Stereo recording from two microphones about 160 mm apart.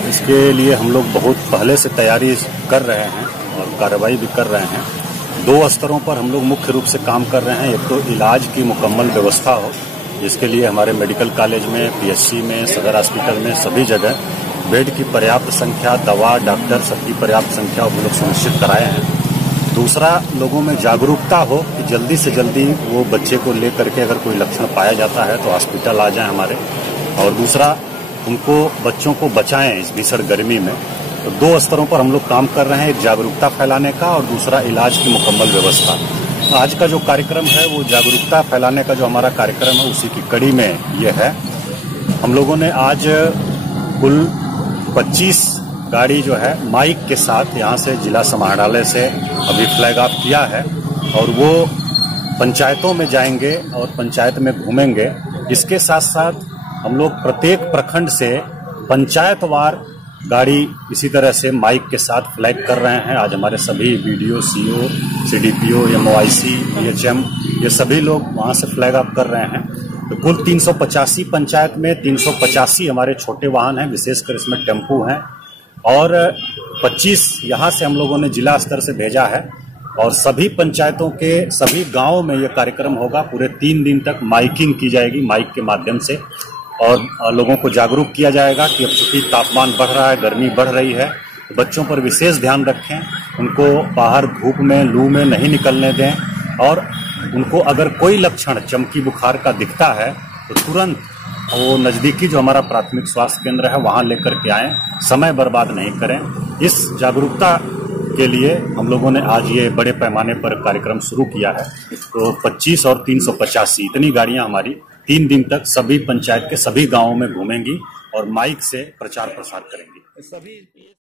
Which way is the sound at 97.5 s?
15° right (ahead or behind).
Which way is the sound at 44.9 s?
15° right (ahead or behind).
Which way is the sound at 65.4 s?
15° right (ahead or behind).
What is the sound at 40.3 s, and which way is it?
A man's voice, 15° right (ahead or behind).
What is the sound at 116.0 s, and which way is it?
Speech, 10° right (ahead or behind).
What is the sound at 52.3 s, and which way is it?
A man's voice, 15° right (ahead or behind).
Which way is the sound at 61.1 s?
15° right (ahead or behind).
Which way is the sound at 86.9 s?
20° right (ahead or behind).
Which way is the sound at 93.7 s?
15° right (ahead or behind).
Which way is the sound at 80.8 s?
20° right (ahead or behind).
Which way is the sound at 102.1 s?
15° right (ahead or behind).